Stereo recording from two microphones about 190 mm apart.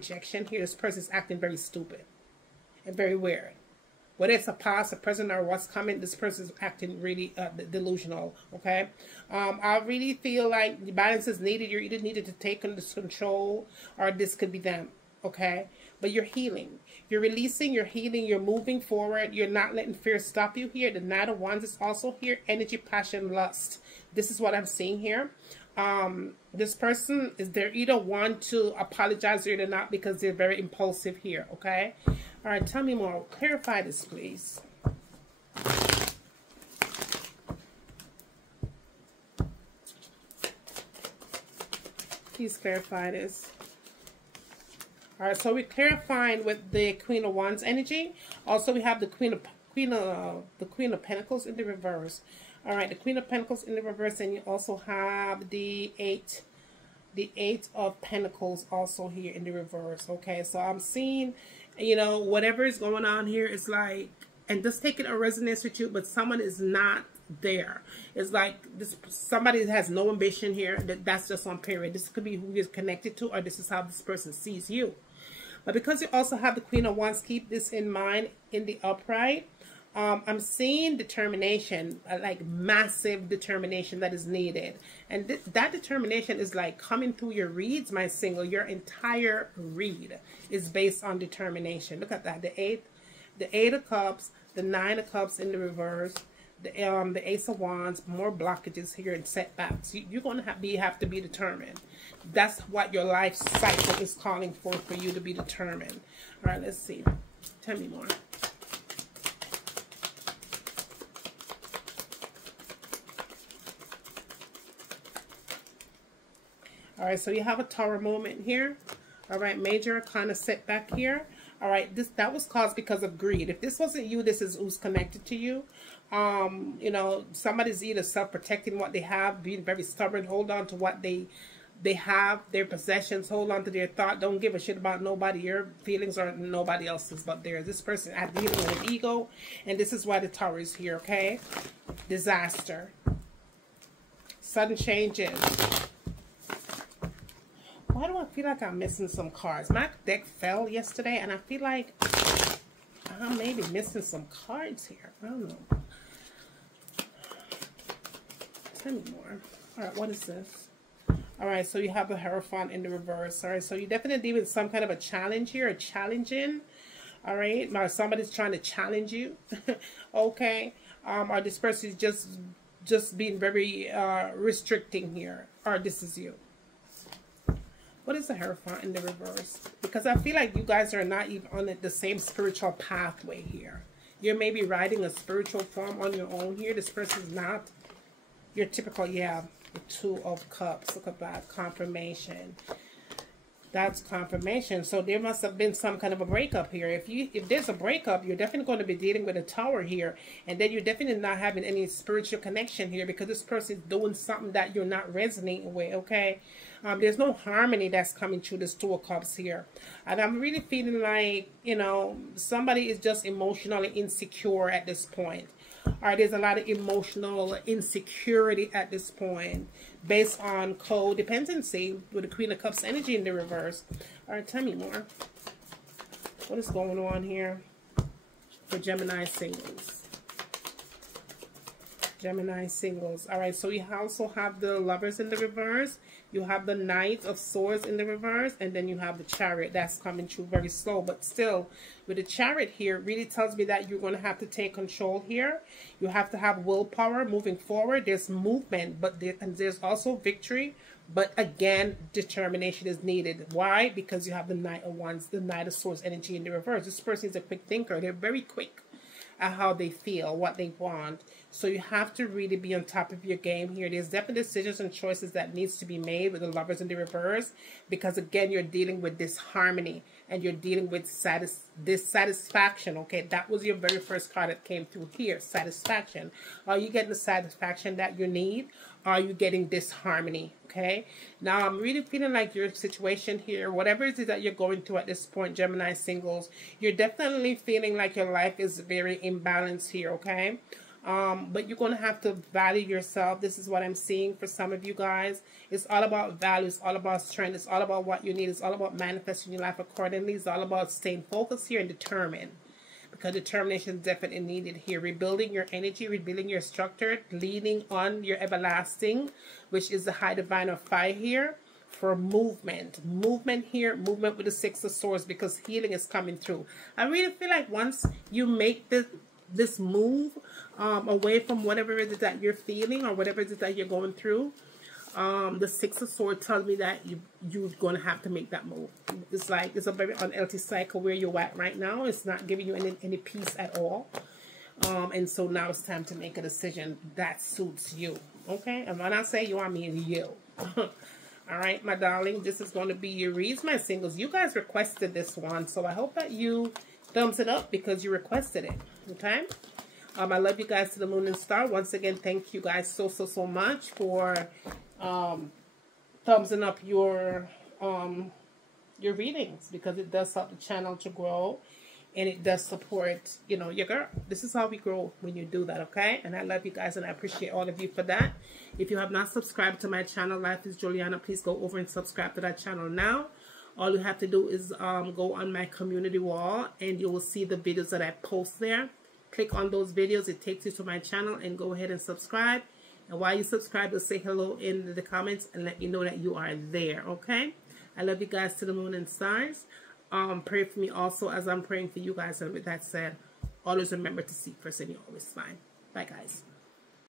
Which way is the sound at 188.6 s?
5° right (ahead or behind).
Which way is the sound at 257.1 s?
5° right (ahead or behind).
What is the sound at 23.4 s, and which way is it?
A woman's voice, 10° right (ahead or behind).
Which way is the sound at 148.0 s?
5° right (ahead or behind).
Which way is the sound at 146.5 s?
10° right (ahead or behind).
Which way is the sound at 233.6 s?
10° right (ahead or behind).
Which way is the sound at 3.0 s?
5° right (ahead or behind).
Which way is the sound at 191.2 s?
10° right (ahead or behind).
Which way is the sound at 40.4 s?
10° right (ahead or behind).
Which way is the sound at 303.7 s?
5° right (ahead or behind).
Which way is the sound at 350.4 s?
10° right (ahead or behind).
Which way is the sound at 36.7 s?
10° right (ahead or behind).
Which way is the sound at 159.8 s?
15° right (ahead or behind).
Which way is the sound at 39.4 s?
Centre (ahead or behind).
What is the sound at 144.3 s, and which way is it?
Speech, 5° right (ahead or behind).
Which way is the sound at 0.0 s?
10° right (ahead or behind).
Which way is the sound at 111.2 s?
10° right (ahead or behind).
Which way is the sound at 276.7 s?
5° right (ahead or behind).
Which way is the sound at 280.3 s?
5° right (ahead or behind).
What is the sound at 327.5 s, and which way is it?
Speech, 10° right (ahead or behind).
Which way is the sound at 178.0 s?
5° right (ahead or behind).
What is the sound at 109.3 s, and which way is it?
Typewriter, 10° right (ahead or behind).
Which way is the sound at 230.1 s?
10° right (ahead or behind).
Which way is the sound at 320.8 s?
10° right (ahead or behind).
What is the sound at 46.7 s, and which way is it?
Speech, 5° right (ahead or behind).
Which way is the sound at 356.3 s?
5° right (ahead or behind).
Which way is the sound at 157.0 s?
10° right (ahead or behind).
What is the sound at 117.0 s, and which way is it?
Speech, 5° right (ahead or behind).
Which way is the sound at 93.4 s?
10° right (ahead or behind).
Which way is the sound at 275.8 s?
25° right (ahead or behind).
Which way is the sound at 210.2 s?
5° right (ahead or behind).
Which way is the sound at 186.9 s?
5° right (ahead or behind).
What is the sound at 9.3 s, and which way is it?
Speech, 5° right (ahead or behind).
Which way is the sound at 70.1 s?
10° right (ahead or behind).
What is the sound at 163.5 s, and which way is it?
Speech, 5° right (ahead or behind).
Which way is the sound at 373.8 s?
10° right (ahead or behind).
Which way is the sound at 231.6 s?
10° right (ahead or behind).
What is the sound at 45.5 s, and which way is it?
A woman's voice, 5° right (ahead or behind).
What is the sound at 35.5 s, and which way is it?
Shuffling cards, 10° right (ahead or behind).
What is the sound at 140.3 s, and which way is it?
Speech, 5° right (ahead or behind).